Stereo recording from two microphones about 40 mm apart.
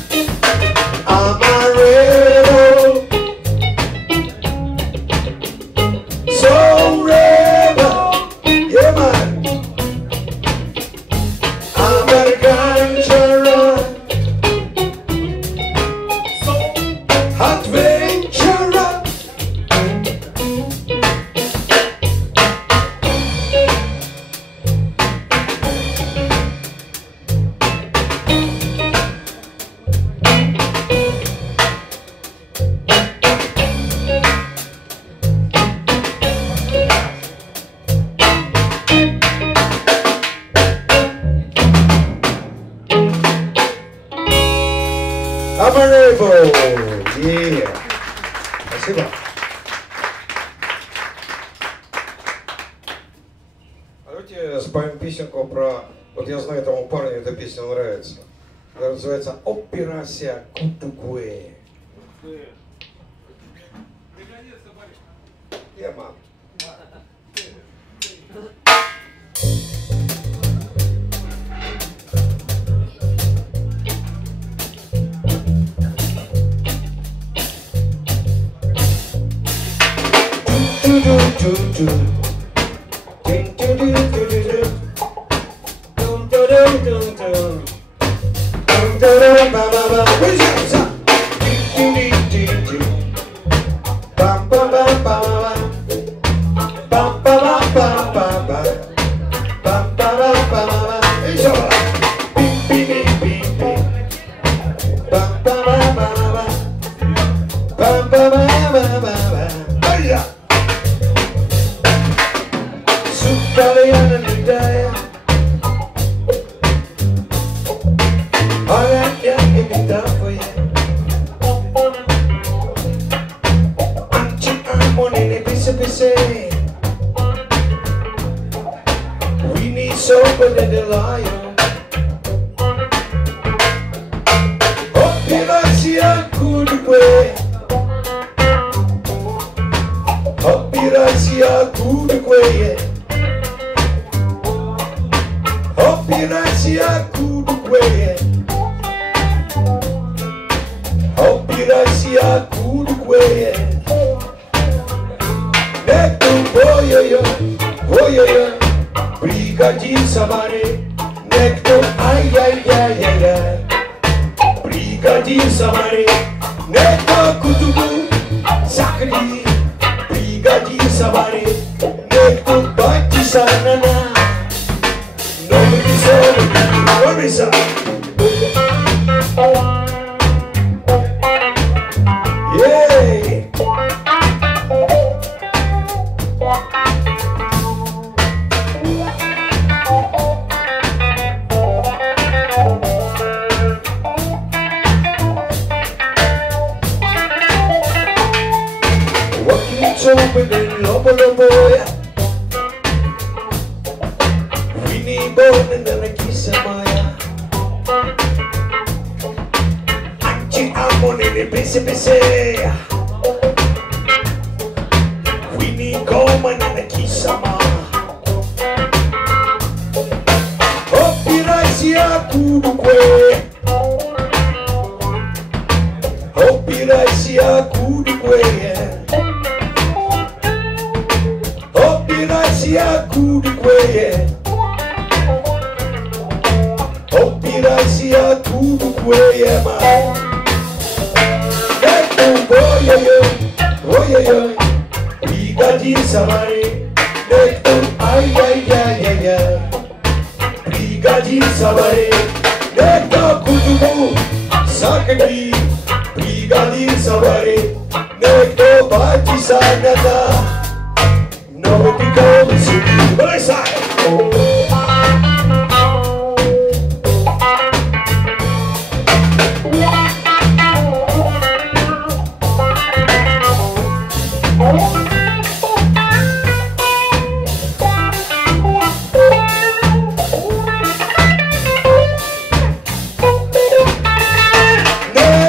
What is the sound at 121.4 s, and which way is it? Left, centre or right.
Music, left.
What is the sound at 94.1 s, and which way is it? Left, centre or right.
Music, centre.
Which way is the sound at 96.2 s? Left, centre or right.
Left.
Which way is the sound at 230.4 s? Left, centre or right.
Left.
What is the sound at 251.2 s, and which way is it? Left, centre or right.
Music, left.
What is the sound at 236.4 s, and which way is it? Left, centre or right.
Music, left.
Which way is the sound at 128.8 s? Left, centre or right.
Centre.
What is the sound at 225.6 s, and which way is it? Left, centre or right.
Music, left.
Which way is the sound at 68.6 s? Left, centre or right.
Centre.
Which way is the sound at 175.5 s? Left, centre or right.
Centre.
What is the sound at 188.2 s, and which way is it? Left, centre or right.
Music, left.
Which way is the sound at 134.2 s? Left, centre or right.
Centre.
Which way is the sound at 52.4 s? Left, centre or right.
Right.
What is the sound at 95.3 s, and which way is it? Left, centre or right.
Music, centre.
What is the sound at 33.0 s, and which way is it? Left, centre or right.
Music, centre.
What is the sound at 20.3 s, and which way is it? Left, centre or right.
Music, left.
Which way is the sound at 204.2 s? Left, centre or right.
Left.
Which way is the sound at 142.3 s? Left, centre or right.
Centre.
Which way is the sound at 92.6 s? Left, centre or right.
Left.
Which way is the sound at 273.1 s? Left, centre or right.
Centre.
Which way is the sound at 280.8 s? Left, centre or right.
Centre.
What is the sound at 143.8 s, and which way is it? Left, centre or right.
Music, centre.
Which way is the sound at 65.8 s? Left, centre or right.
Centre.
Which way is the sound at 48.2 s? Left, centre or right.
Right.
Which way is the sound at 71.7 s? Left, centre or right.
Centre.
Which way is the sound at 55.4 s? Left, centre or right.
Left.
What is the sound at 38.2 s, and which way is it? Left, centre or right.
Music, centre.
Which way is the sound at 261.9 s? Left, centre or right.
Centre.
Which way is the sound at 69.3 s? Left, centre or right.
Centre.